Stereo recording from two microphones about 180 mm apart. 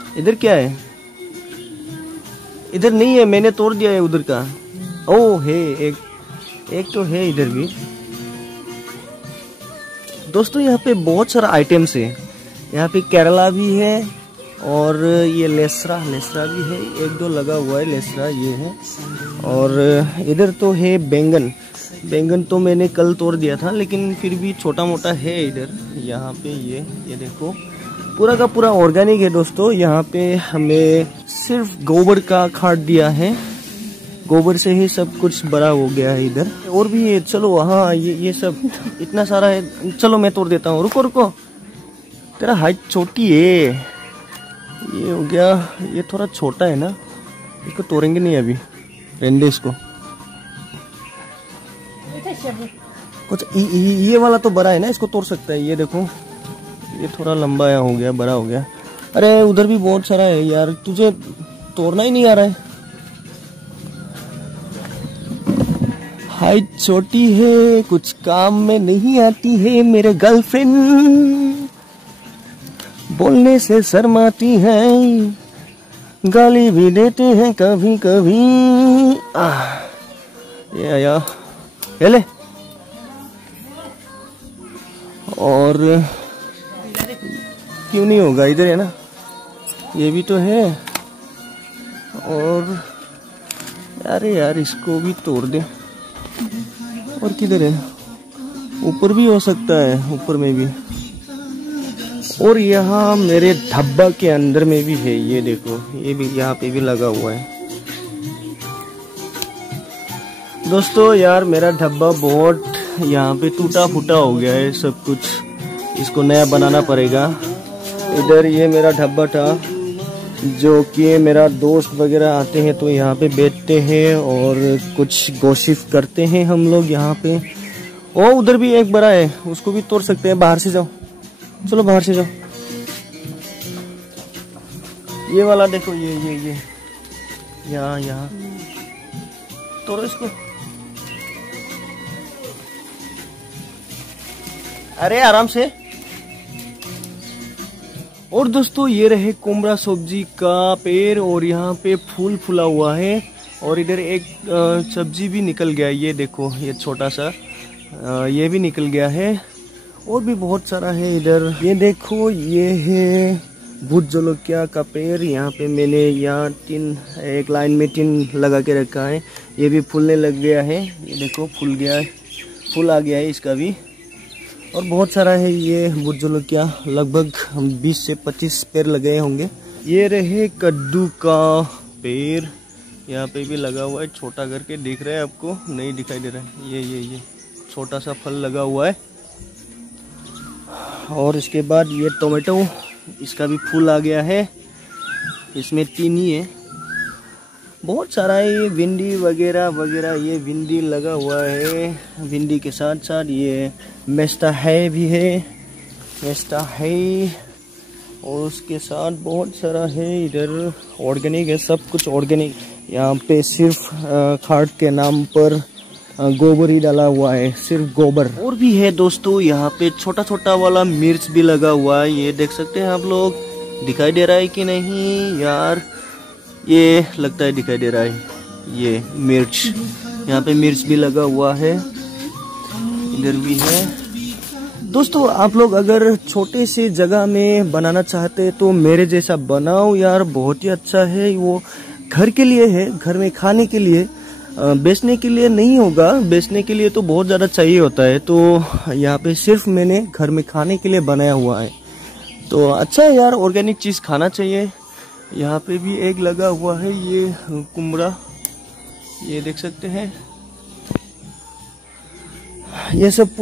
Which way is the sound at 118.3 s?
5° right (ahead or behind).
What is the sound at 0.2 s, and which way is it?
Speech, 5° right (ahead or behind).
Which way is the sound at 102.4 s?
10° right (ahead or behind).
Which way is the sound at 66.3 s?
30° right (ahead or behind).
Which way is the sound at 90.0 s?
10° right (ahead or behind).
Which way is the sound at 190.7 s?
10° right (ahead or behind).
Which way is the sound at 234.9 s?
25° right (ahead or behind).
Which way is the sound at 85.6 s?
35° right (ahead or behind).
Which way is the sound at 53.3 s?
15° right (ahead or behind).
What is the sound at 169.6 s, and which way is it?
Speech, 5° right (ahead or behind).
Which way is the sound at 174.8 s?
10° right (ahead or behind).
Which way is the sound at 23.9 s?
Centre (ahead or behind).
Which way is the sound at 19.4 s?
10° left (ahead or behind).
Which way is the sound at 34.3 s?
10° right (ahead or behind).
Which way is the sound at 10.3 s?
5° left (ahead or behind).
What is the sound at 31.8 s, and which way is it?
Speech, centre (ahead or behind).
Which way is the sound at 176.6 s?
30° right (ahead or behind).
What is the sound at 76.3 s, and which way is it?
Speech, 5° left (ahead or behind).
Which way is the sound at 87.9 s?
15° right (ahead or behind).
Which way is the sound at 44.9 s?
5° right (ahead or behind).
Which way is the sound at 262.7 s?
5° right (ahead or behind).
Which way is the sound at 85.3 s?
15° right (ahead or behind).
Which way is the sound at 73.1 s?
5° left (ahead or behind).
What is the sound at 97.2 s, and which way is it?
Speech, 20° right (ahead or behind).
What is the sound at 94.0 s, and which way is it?
Speech, 5° right (ahead or behind).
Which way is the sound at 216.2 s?
30° right (ahead or behind).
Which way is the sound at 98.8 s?
25° right (ahead or behind).